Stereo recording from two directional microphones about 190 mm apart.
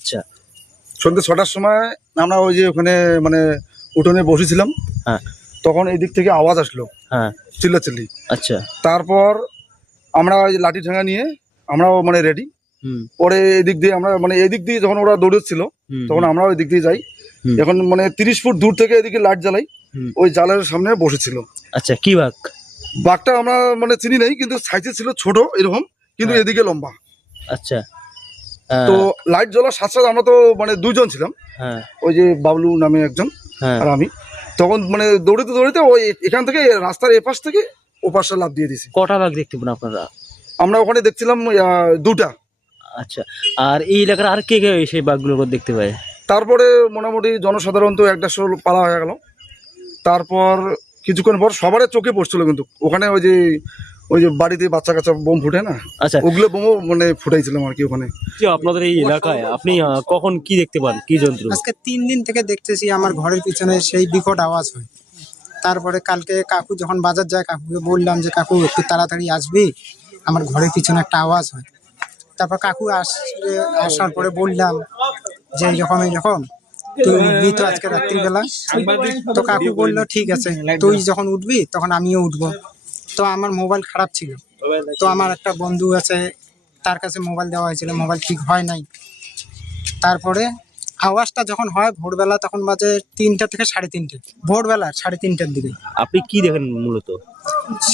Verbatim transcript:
আচ্ছা, সন্ধ্যে ছটার সময় আমরা ওই যে ওখানে মানে উঠোনে বসেছিলাম, হ্যাঁ, তখন এই দিক থেকে আওয়াজ আসলো, হ্যাঁ, চিল্লাচিল্লি। আচ্ছা, তারপর আমরা ওই লাঠি ঠেঙা নিয়ে আমরাও মানে রেডি। পরে এই দিক দিয়ে আমরা মানে এই দিক দিয়ে যখন ওরা দৌড়েছিল তখন আমরা ওই দিক দিয়ে যাই। এখন মানে তিরিশ ফুট দূর থেকে এদিকে লাইট জ্বালাই, ওই জালের সামনে বসেছিল। আচ্ছা, কি বাঘ? বাঘটা আমরা মানে চিনি নাই, কিন্তু সাইজে ছিল ছোট এরকম, কিন্তু এদিকে লম্বা। আচ্ছা, তো লাইট জ্বলার সাথে সাথে আমরা তো মানে দুইজন ছিলাম, ওই যে বাবলু নামে একজন আর আমি। তখন মানে দৌড়িতে দৌড়িতে ওই এখান থেকে রাস্তার এপাশ থেকে ওপাশটা লাফ দিয়ে দিয়েছি। কটা বাঘ দেখতে পেলেন আপনারা? আমরা ওখানে দেখছিলাম দুটা। আচ্ছা, আর এই এলাকার আর কে কে সেই বাঘগুলো দেখতে পায়? তারপরে মোটামুটি জনসাধারণ তো একটা পালা হয়ে গেল। তারপর কিছুক্ষণ পর সবার চোখে পড়ছিল, কিন্তু ওখানে ওই যে ওই যে বাড়িতে বাচ্চা কাচ্চা বোম ফুটে না, আচ্ছা, ওগুলো বোমও মানে ফুটাইছিলাম আর কি ওখানে। আপনাদের এই এলাকায় আপনি কখন কি দেখতে পান, কি যন্ত্র? আজকে তিন দিন থেকে দেখতেছি আমার ঘরের পিছনে সেই বিকট আওয়াজ হয়। তারপরে কালকে কাকু যখন বাজার যায়, কাকুকে বললাম যে কাকু একটু তাড়াতাড়ি আসবি, আমার ঘরের পিছনে একটা আওয়াজ হয়। তারপর কাকু আসলে আসার পরে বললাম যে যখন যখন তুই উঠবি তো আজকে রাত্রিবেলা, তো কাকু বললো ঠিক আছে, তুই যখন উঠবি তখন আমিও উঠবো। তো আমার মোবাইল খারাপ ছিল, তো আমার একটা বন্ধু আছে, তার কাছে মোবাইল দেওয়া হয়েছিল, মোবাইল ঠিক হয় নাই। তারপরে আওয়াজটা যখন হয় ভোরবেলা, তখন বাজে তিনটা থেকে সাড়ে তিনটে, ভোরবেলা সাড়ে তিনটার দিকে। আপনি কি দেখেন মূলত?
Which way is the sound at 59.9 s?
Centre (ahead or behind).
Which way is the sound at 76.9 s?
45° right (ahead or behind).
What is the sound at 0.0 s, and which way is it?
A man's voice, centre (ahead or behind).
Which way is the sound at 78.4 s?
60° right (ahead or behind).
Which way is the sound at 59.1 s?
35° right (ahead or behind).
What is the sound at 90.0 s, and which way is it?
Speech, 5° left (ahead or behind).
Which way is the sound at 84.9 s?
5° left (ahead or behind).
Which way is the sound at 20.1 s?
5° left (ahead or behind).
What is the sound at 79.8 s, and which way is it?
Speech, 5° left (ahead or behind).